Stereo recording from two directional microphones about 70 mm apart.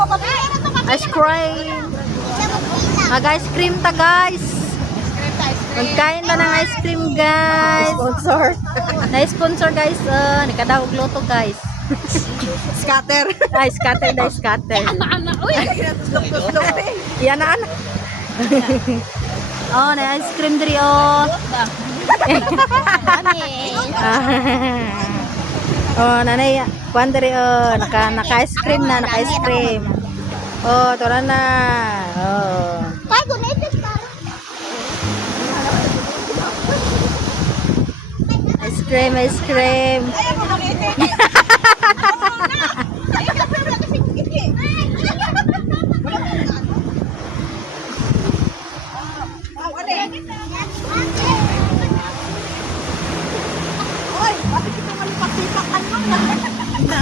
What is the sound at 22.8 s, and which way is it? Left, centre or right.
Speech, right.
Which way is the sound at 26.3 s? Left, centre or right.
Centre.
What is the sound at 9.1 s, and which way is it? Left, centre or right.
Speech, centre.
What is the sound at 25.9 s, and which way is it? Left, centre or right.
A woman's voice, left.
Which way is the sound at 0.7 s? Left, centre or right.
Centre.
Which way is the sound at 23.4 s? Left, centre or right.
Centre.